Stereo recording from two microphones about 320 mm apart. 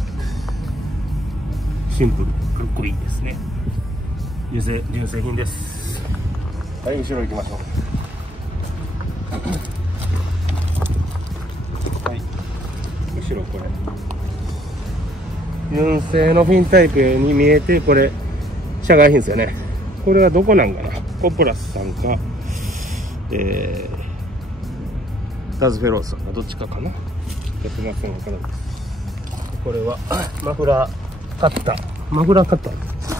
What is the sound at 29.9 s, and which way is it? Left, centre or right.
Speech, centre.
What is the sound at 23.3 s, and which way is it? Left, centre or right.
Speech, right.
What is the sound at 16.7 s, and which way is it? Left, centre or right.
Speech, right.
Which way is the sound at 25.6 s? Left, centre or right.
Centre.